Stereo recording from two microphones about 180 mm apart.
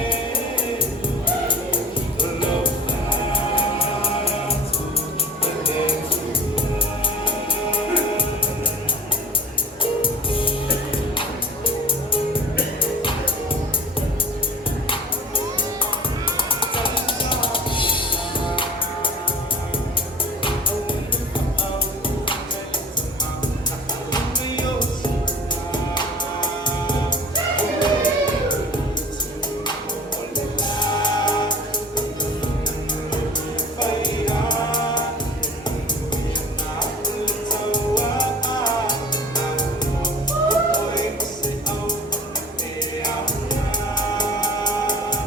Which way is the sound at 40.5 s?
25° left (ahead or behind).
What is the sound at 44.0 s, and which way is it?
Music, 25° left (ahead or behind).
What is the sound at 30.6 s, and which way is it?
Music, 25° left (ahead or behind).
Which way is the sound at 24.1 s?
25° left (ahead or behind).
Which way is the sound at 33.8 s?
25° left (ahead or behind).